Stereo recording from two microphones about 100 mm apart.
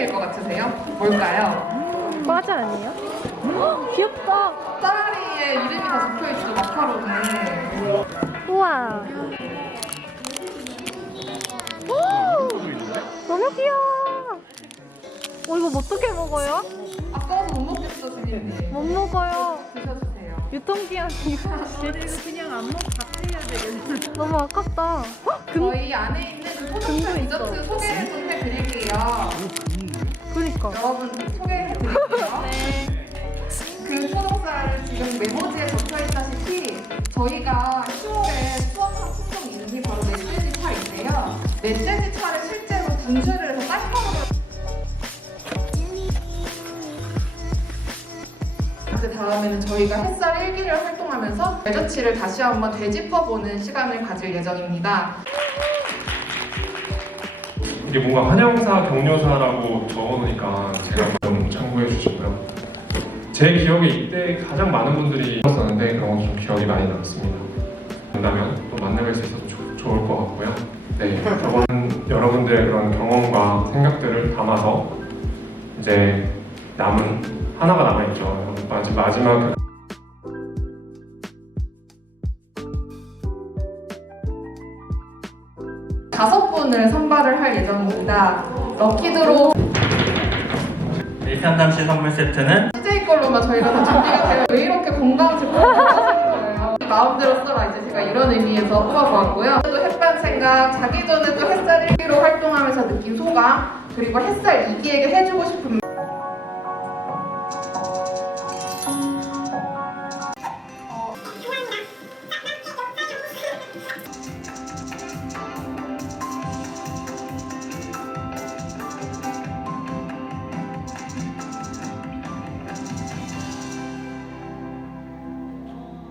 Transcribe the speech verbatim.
것 같으세요? 뭘까요? 과자 아니에요? 헉, 귀엽다. 짜라리에 이름이 다 적혀있어, 마카롱에. 우와. 오, 너무 귀여워. 어, 이거 어떻게 먹어요? 아빠도 못 먹겠어, 지금. 못 먹어요. 드셔주세요. 유통기한이 이거 그냥 안 먹고 밥 해야 되겠네. 너무 아깝다. 헉, 금... 저희 안에 있는 토마토 디저트 소개를 좀 해드릴게요. 그니까. 여러분 소개해드릴게요. 네. 그 포덕살 지금 메모지에 적혀있다시피 저희가 시월에 수원상 충동 인기 바로 멧돼지 차인데요. 멧돼지 차를 실제로 분쇄를 해서 쌀가루를 그 다음에는 저희가 햇살 일기를 활동하면서 레저치를 다시 한번 되짚어보는 시간을 가질 예정입니다. 이게 뭔가 한영사 격려사라고 적어놓으니까 제가 좀 참고해 주시고요. 제 기억에 이때 가장 많은 분들이 썼었는데 그런 건 좀 기억이 많이 남습니다. 된다면 또 만나뵐 수 있어서 조, 좋을 것 같고요. 네, 저번 여러분들의 그런 경험과 생각들을 담아서 이제 남은 하나가 남아있죠. 마지막 다섯 분을 선발을 할 예정입니다. 럭키드로 일상감시 선물 세트는 씨제이 걸로만 저희가 다 준비가 돼요. 왜 이렇게 건강 제품을 하시는 거예요? 마음대로 써라. 이제 제가 이런 의미에서 뽑아보았고요. 또 햇반 생각, 자기 전에 또 햇살 일기로 활동하면서 느낀 소감, 그리고 햇살 이기에게 해주고 싶은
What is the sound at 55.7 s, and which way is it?
Music, 20° right (ahead or behind).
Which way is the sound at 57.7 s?
15° right (ahead or behind).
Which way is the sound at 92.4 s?
15° right (ahead or behind).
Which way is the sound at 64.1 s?
20° right (ahead or behind).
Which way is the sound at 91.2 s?
15° right (ahead or behind).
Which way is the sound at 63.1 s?
15° right (ahead or behind).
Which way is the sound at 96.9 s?
15° right (ahead or behind).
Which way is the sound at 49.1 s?
20° right (ahead or behind).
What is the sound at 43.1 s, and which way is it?
Music, 20° right (ahead or behind).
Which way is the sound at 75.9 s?
25° right (ahead or behind).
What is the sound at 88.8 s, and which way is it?
Music, 15° right (ahead or behind).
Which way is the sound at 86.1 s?
15° right (ahead or behind).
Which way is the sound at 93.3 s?
15° right (ahead or behind).